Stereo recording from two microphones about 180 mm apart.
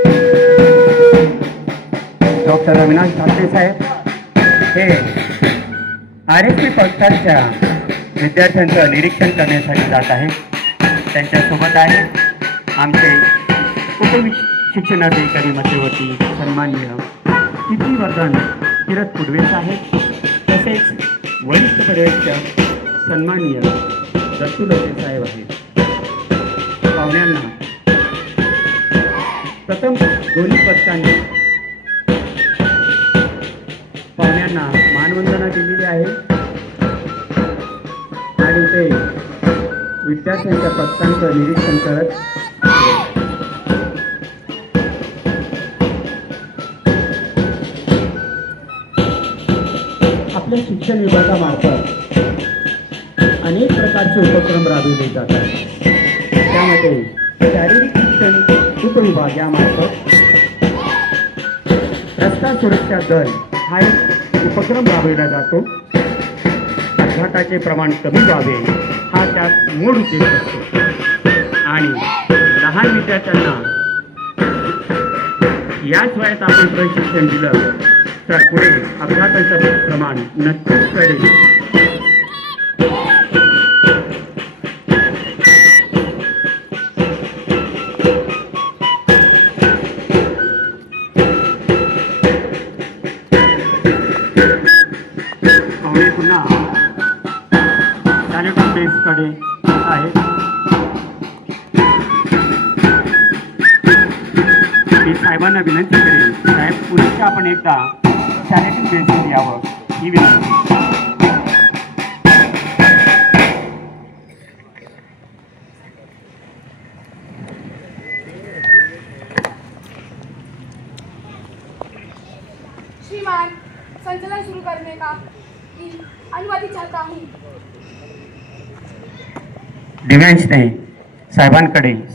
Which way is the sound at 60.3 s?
35° left (ahead or behind).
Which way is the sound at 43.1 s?
15° left (ahead or behind).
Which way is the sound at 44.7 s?
15° left (ahead or behind).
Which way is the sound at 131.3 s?
55° right (ahead or behind).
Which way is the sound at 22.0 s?
45° right (ahead or behind).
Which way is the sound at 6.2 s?
65° right (ahead or behind).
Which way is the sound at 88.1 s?
40° right (ahead or behind).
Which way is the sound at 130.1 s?
60° right (ahead or behind).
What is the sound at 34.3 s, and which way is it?
Speech, 25° right (ahead or behind).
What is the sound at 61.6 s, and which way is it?
Speech, 30° left (ahead or behind).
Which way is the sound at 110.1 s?
45° right (ahead or behind).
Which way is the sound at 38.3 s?
5° right (ahead or behind).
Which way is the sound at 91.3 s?
60° right (ahead or behind).